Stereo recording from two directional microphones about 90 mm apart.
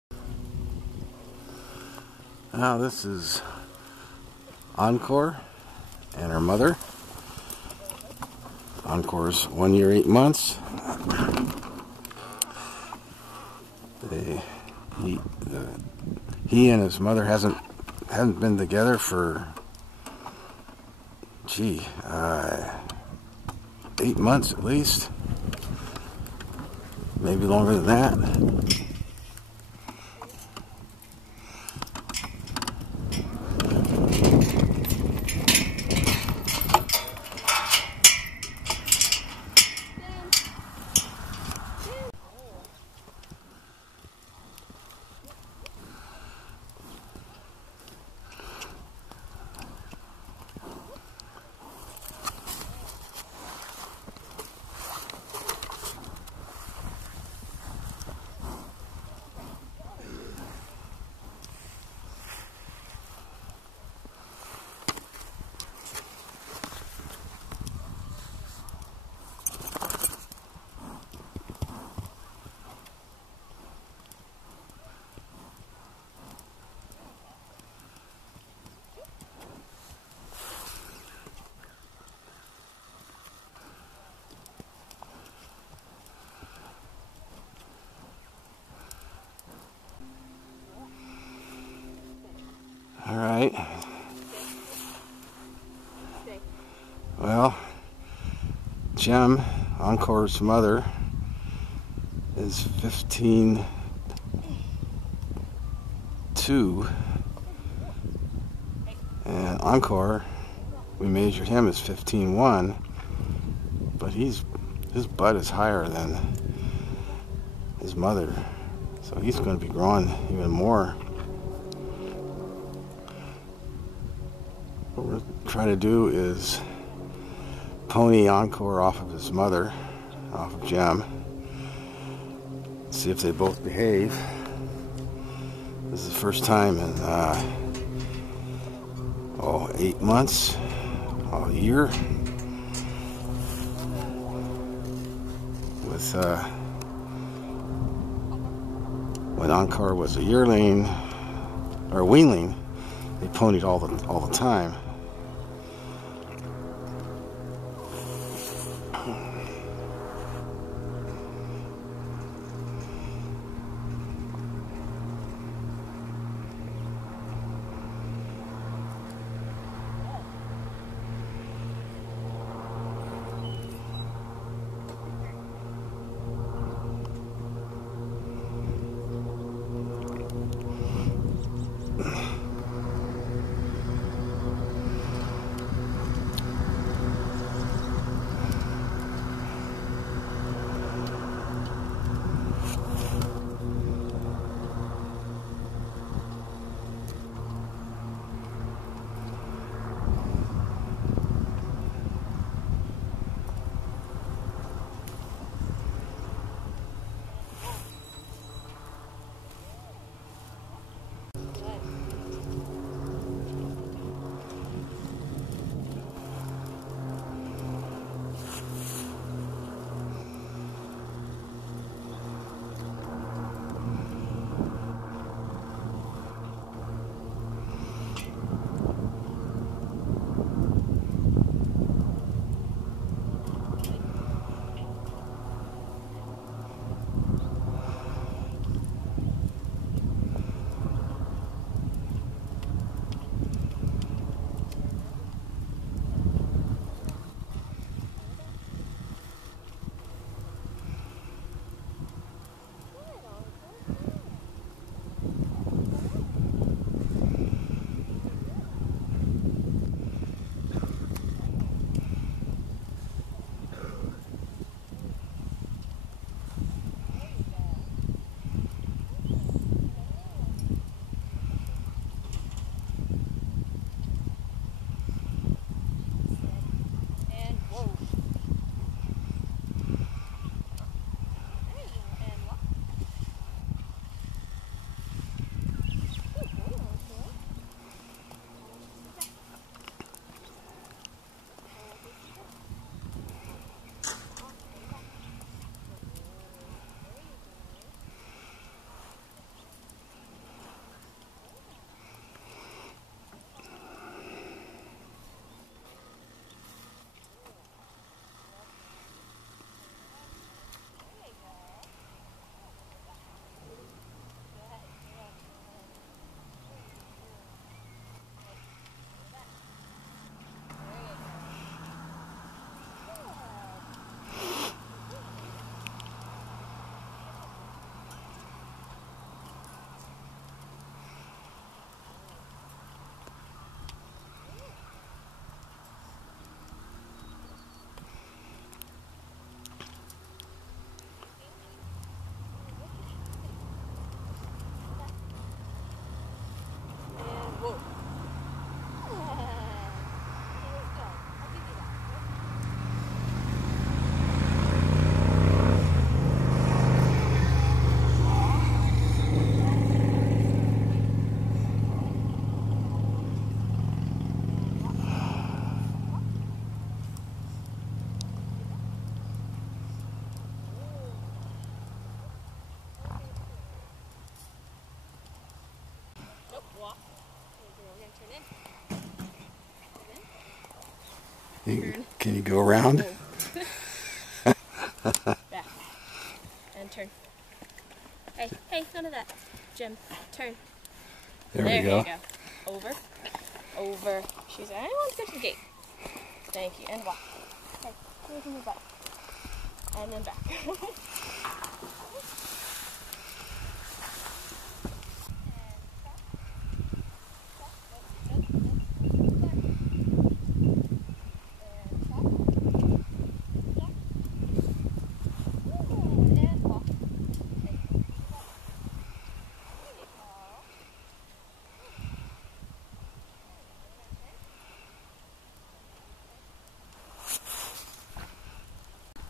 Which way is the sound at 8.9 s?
10° left (ahead or behind).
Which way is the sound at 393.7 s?
5° right (ahead or behind).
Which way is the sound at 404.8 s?
30° left (ahead or behind).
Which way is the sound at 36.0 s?
5° left (ahead or behind).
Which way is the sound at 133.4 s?
25° left (ahead or behind).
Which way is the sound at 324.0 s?
15° left (ahead or behind).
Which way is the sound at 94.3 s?
20° left (ahead or behind).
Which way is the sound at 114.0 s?
5° left (ahead or behind).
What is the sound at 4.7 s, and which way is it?
Speech, 20° left (ahead or behind).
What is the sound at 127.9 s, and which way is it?
Speech, 5° left (ahead or behind).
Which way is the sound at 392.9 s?
15° left (ahead or behind).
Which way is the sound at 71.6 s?
5° right (ahead or behind).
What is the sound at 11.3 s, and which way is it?
Printer, 5° left (ahead or behind).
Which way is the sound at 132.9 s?
Centre (ahead or behind).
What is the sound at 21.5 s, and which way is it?
Speech, 15° left (ahead or behind).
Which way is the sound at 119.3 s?
5° left (ahead or behind).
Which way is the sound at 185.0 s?
40° left (ahead or behind).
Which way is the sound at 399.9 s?
15° left (ahead or behind).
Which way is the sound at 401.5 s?
25° left (ahead or behind).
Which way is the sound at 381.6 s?
5° right (ahead or behind).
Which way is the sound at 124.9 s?
Centre (ahead or behind).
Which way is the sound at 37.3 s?
10° left (ahead or behind).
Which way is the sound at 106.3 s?
Centre (ahead or behind).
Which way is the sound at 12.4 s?
15° left (ahead or behind).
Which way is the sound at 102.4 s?
Centre (ahead or behind).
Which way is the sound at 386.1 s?
Centre (ahead or behind).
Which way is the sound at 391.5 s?
Centre (ahead or behind).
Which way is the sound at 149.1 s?
5° left (ahead or behind).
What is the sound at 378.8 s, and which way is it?
Horse, 30° right (ahead or behind).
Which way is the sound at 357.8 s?
35° right (ahead or behind).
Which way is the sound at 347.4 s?
35° right (ahead or behind).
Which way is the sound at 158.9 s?
10° left (ahead or behind).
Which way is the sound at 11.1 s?
15° left (ahead or behind).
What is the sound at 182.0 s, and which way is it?
Music, 5° left (ahead or behind).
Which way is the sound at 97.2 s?
5° left (ahead or behind).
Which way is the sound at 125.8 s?
5° left (ahead or behind).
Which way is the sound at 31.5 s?
5° left (ahead or behind).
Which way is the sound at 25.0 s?
20° left (ahead or behind).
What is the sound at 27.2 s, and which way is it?
Speech, 15° left (ahead or behind).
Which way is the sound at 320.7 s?
25° left (ahead or behind).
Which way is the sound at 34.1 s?
15° right (ahead or behind).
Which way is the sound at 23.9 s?
10° left (ahead or behind).